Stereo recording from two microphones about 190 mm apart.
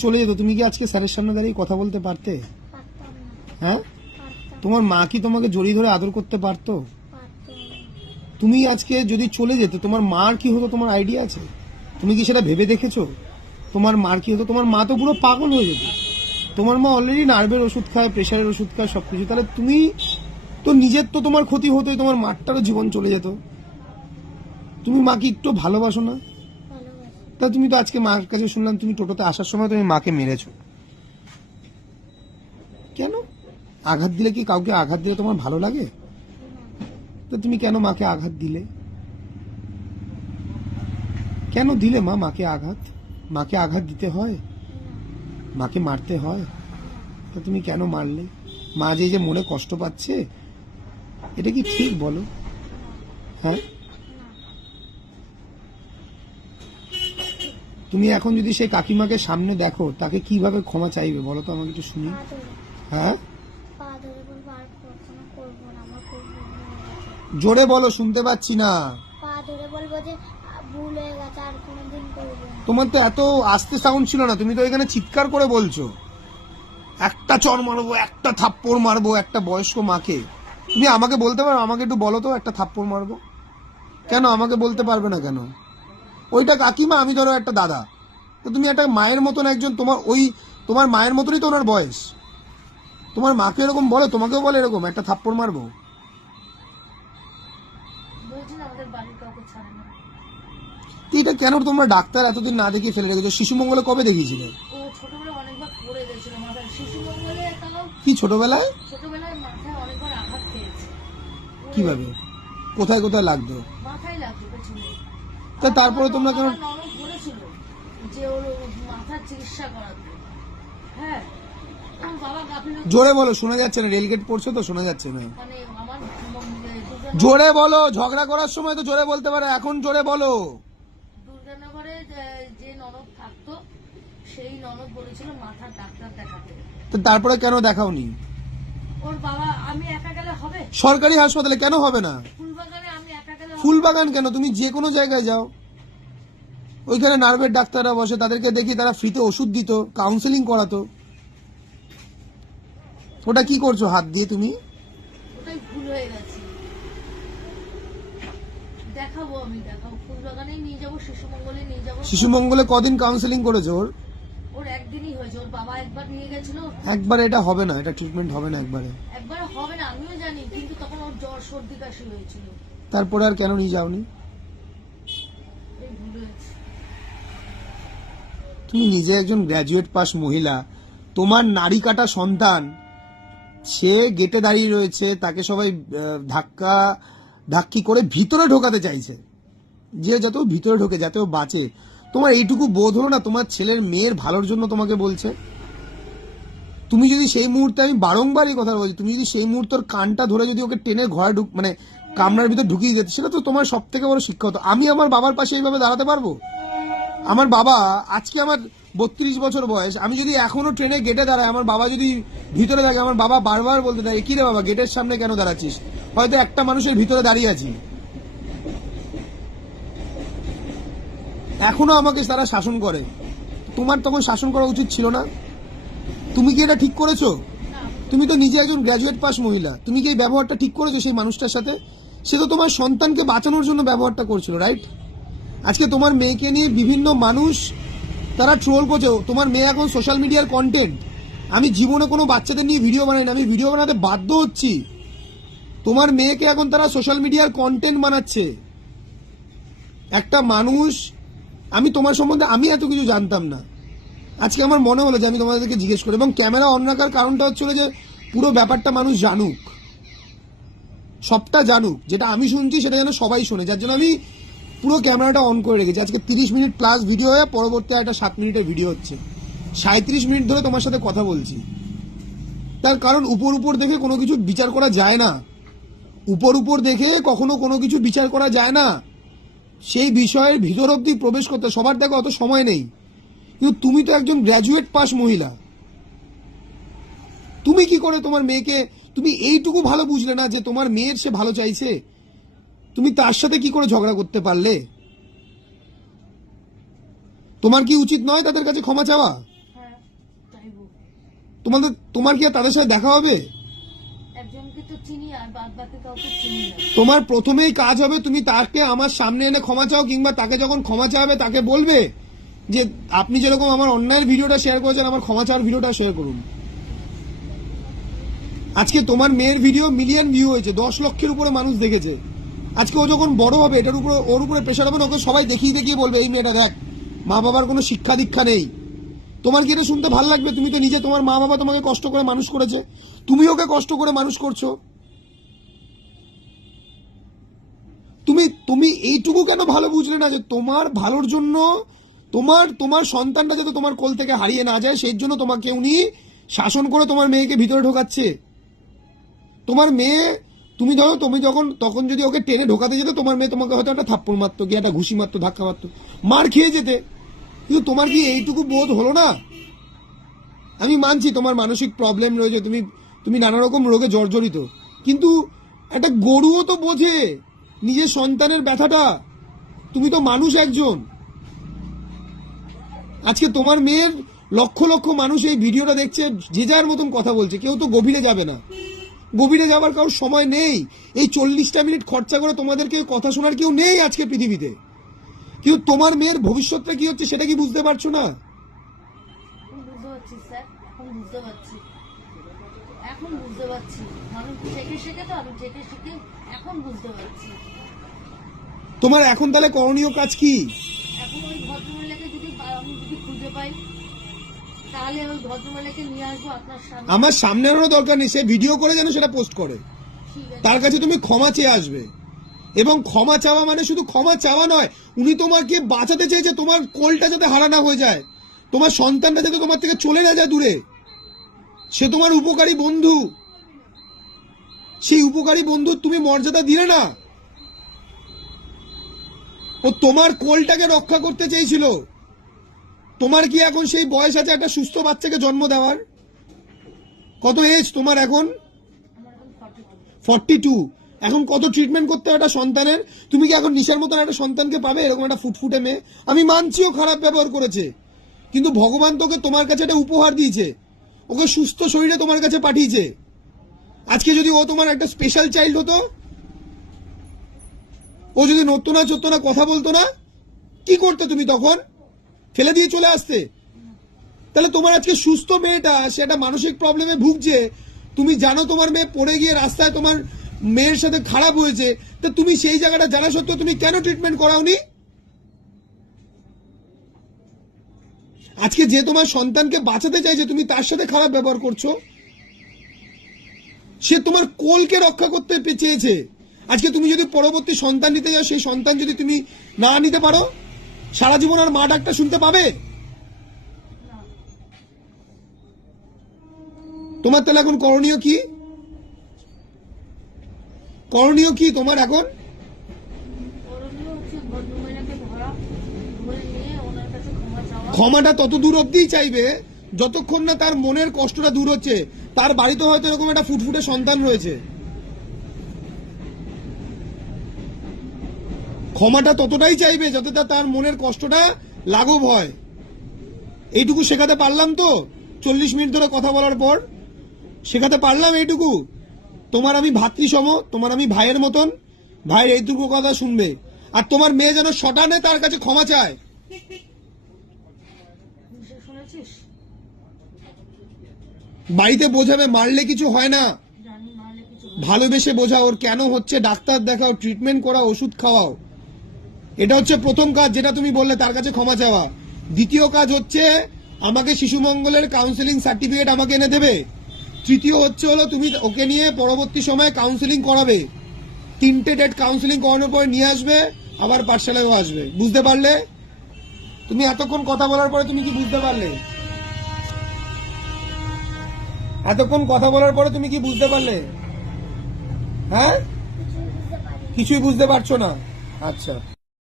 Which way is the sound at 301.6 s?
40° right (ahead or behind).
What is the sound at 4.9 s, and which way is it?
Speech, 40° right (ahead or behind).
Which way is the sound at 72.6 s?
30° right (ahead or behind).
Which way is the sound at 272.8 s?
35° right (ahead or behind).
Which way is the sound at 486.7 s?
45° right (ahead or behind).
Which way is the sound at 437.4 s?
50° right (ahead or behind).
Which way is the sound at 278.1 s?
35° right (ahead or behind).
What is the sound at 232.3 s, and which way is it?
Speech, 30° right (ahead or behind).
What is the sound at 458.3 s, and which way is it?
A man's voice, 50° right (ahead or behind).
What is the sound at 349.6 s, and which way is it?
A woman's voice, 40° right (ahead or behind).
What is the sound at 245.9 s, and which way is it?
Speech, 35° right (ahead or behind).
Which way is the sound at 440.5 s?
45° right (ahead or behind).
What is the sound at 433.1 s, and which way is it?
Speech, 45° right (ahead or behind).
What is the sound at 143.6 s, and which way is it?
Speech, 35° right (ahead or behind).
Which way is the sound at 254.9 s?
35° right (ahead or behind).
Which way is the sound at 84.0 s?
25° right (ahead or behind).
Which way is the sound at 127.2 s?
30° right (ahead or behind).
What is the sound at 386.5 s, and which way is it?
Speech, 40° right (ahead or behind).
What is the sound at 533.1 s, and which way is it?
A man's voice, 40° right (ahead or behind).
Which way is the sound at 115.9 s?
30° right (ahead or behind).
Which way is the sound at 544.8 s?
45° right (ahead or behind).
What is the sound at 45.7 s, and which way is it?
Speech, 35° right (ahead or behind).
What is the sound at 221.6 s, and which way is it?
Speech, 30° right (ahead or behind).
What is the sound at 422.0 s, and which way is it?
Speech, 45° right (ahead or behind).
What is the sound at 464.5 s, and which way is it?
A man's voice, 40° right (ahead or behind).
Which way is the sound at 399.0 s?
40° right (ahead or behind).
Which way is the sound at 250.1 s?
30° right (ahead or behind).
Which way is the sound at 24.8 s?
35° right (ahead or behind).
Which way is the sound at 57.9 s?
40° right (ahead or behind).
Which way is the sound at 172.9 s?
25° right (ahead or behind).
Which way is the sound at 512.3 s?
35° right (ahead or behind).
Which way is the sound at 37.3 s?
40° right (ahead or behind).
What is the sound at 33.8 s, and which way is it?
Speech, 35° right (ahead or behind).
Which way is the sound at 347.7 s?
40° right (ahead or behind).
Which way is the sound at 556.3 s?
45° right (ahead or behind).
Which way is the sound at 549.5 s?
45° right (ahead or behind).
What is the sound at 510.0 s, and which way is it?
Speech, 50° right (ahead or behind).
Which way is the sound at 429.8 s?
50° right (ahead or behind).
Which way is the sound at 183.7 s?
25° right (ahead or behind).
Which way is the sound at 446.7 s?
40° right (ahead or behind).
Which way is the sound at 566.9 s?
25° right (ahead or behind).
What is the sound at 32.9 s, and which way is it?
Dog, 40° right (ahead or behind).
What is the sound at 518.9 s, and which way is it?
Speech, 45° right (ahead or behind).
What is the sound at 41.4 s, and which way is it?
Speech, 40° right (ahead or behind).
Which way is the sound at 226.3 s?
25° right (ahead or behind).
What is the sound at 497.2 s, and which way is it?
Speech, 45° right (ahead or behind).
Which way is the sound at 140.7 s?
35° right (ahead or behind).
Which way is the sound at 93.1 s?
25° right (ahead or behind).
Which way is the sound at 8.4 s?
40° right (ahead or behind).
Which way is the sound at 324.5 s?
35° right (ahead or behind).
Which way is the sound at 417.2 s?
45° right (ahead or behind).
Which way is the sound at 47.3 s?
35° right (ahead or behind).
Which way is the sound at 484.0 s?
45° right (ahead or behind).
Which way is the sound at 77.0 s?
20° right (ahead or behind).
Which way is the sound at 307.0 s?
40° right (ahead or behind).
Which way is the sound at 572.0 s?
35° right (ahead or behind).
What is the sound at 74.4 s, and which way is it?
Speech, centre (ahead or behind).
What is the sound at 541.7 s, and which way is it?
A man's voice, 50° right (ahead or behind).